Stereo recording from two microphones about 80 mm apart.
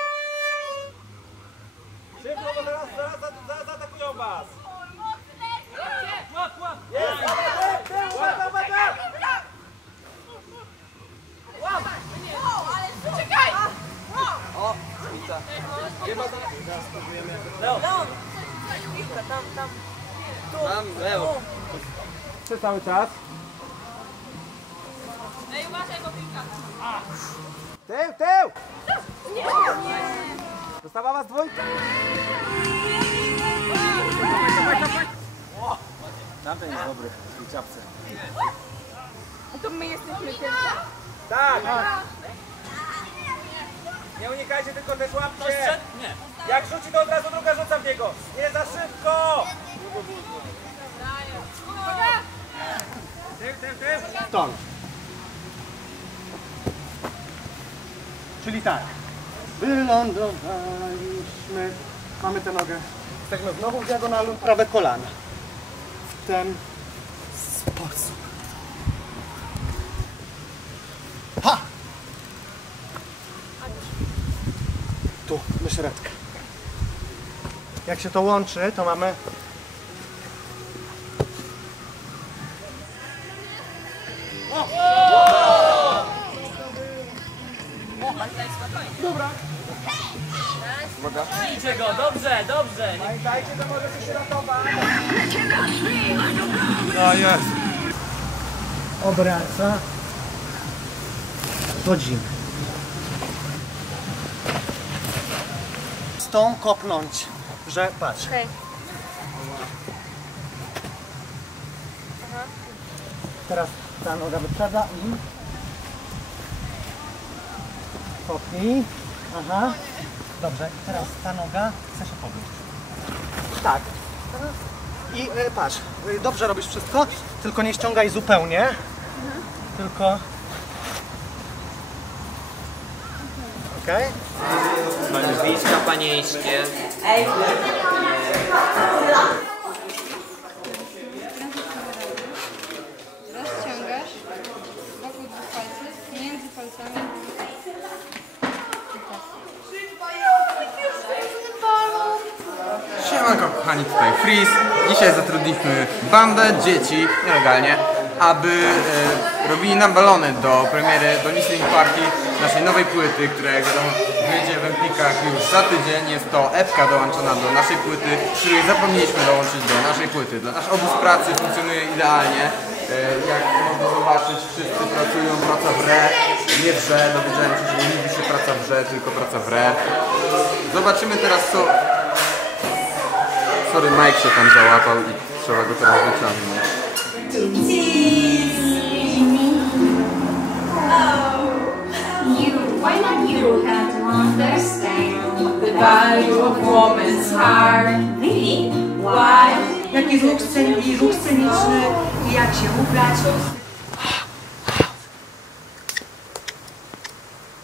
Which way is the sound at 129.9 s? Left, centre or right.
Centre.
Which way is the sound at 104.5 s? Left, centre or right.
Centre.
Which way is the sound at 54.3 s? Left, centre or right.
Centre.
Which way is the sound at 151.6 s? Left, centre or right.
Centre.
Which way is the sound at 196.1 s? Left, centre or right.
Centre.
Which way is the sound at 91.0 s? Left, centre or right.
Right.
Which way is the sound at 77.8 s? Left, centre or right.
Centre.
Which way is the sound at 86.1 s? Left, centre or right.
Right.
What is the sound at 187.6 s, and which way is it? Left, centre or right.
Music, centre.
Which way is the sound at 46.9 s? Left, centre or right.
Right.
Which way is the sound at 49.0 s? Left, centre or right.
Right.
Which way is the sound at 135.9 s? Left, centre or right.
Centre.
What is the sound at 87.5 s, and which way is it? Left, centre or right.
Music, right.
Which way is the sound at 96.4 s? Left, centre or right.
Right.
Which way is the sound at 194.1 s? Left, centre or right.
Centre.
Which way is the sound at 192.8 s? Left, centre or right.
Centre.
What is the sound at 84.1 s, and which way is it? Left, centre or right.
Music, right.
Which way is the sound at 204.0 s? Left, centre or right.
Centre.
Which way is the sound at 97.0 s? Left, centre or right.
Right.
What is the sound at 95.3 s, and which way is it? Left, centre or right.
Speech, right.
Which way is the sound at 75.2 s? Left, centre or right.
Centre.